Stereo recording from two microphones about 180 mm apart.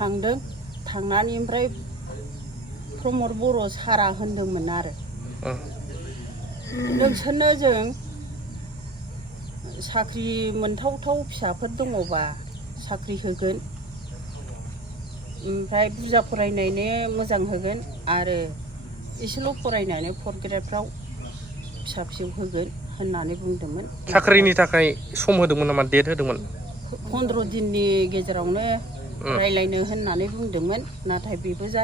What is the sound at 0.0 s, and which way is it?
Speech, 25° right (ahead or behind).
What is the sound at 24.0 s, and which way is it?
Speech, 10° right (ahead or behind).